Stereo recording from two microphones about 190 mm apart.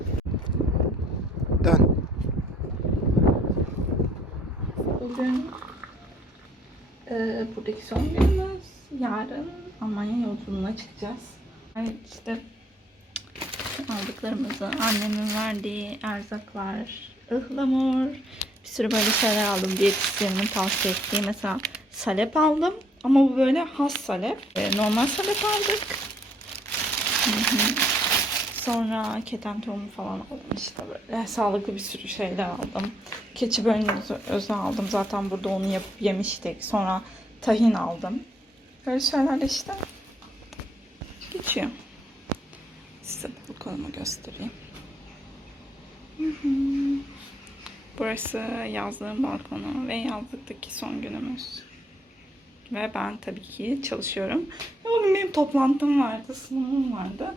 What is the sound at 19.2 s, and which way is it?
Speech, 5° left (ahead or behind).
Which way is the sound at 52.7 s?
Centre (ahead or behind).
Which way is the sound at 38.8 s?
Centre (ahead or behind).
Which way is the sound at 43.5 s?
15° right (ahead or behind).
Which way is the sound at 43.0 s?
15° right (ahead or behind).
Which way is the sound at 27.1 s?
5° left (ahead or behind).